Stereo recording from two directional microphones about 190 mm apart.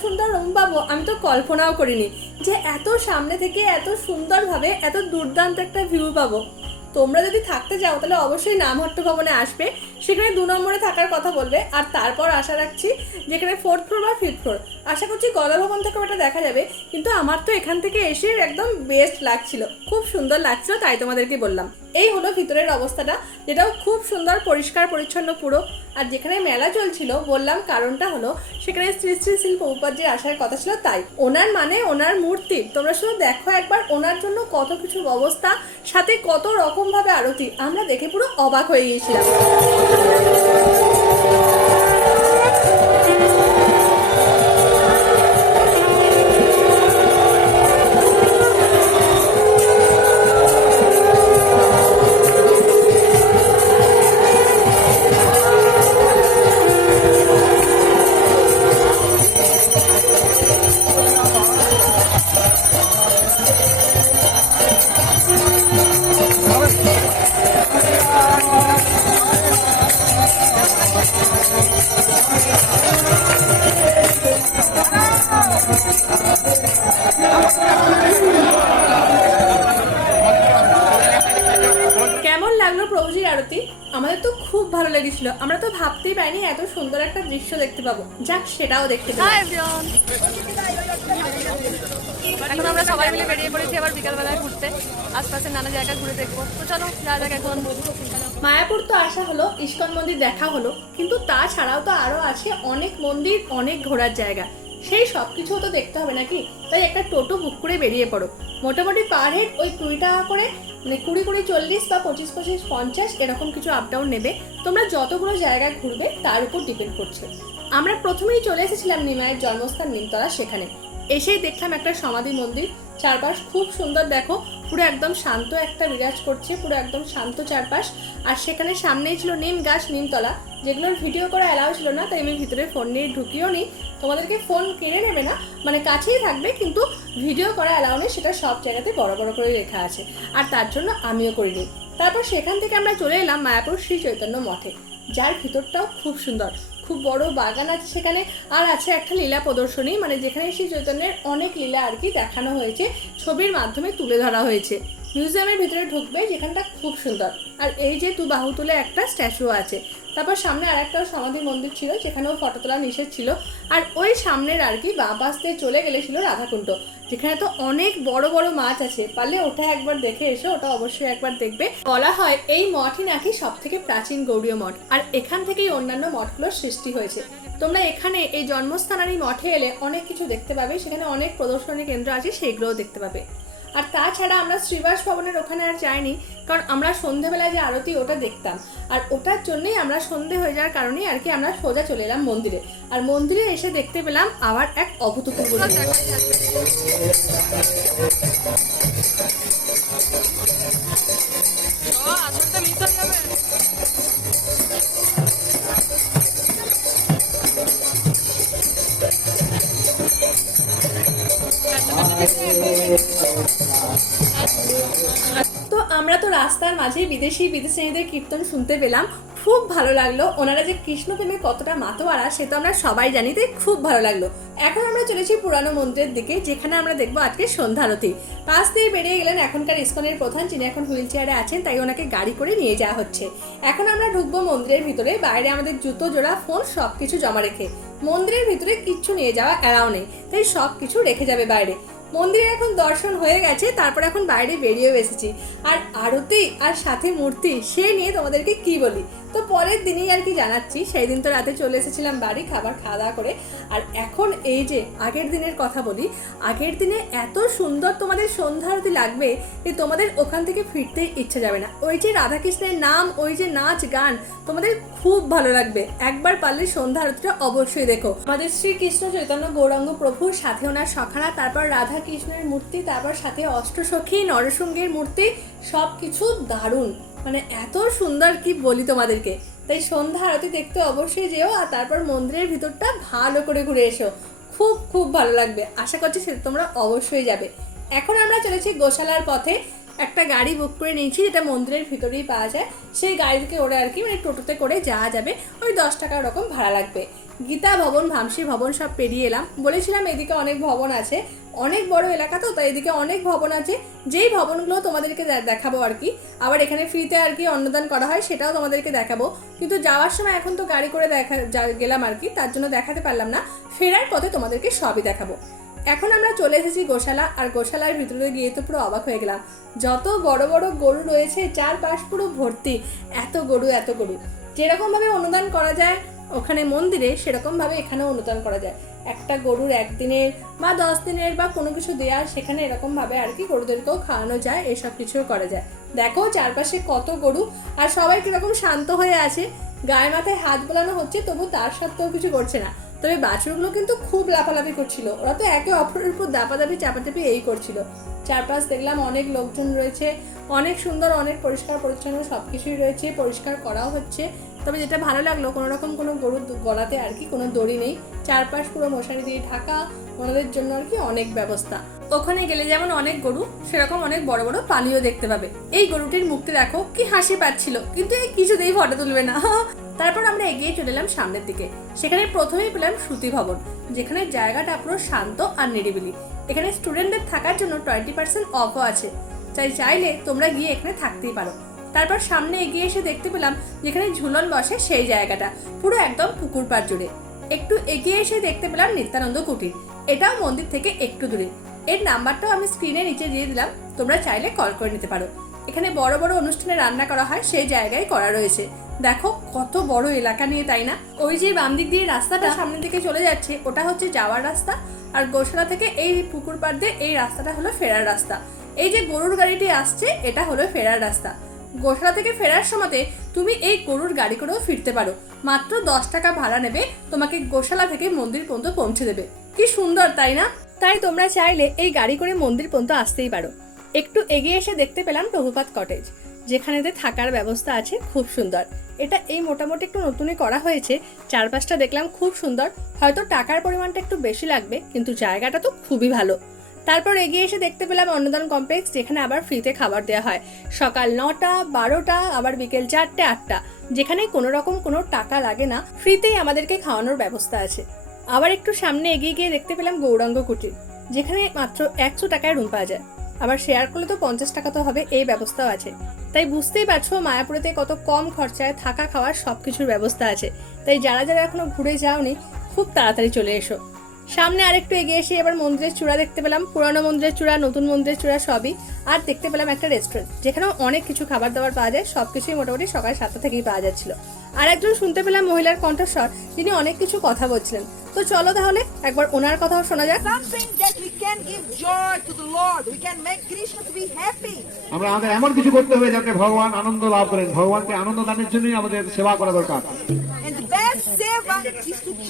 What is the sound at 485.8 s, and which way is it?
A man's voice, centre (ahead or behind).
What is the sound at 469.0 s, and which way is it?
A woman's voice, 15° left (ahead or behind).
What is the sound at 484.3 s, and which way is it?
A man's voice, 5° left (ahead or behind).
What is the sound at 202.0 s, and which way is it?
Music, centre (ahead or behind).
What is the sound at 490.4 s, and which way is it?
A woman's voice, 10° left (ahead or behind).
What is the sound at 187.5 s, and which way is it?
A woman's voice, 25° left (ahead or behind).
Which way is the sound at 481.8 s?
5° left (ahead or behind).